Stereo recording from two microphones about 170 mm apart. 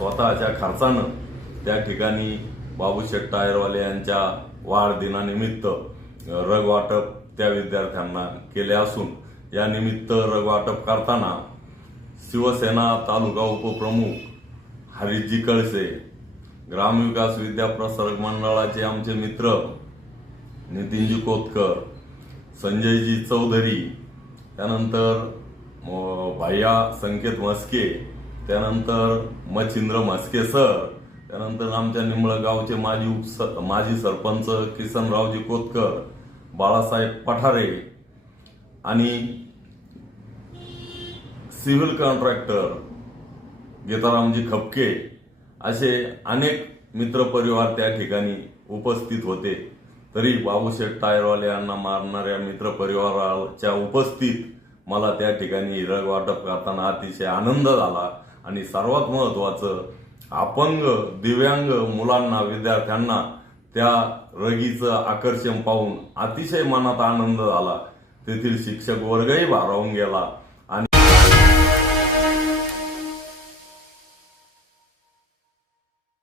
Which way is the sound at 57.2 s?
15° right (ahead or behind).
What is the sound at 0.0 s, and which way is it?
Speech, 15° right (ahead or behind).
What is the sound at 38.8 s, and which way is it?
Speech, 15° right (ahead or behind).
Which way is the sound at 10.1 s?
15° right (ahead or behind).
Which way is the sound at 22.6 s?
15° right (ahead or behind).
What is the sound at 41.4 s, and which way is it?
Speech, 15° right (ahead or behind).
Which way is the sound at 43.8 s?
15° right (ahead or behind).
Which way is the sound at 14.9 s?
15° right (ahead or behind).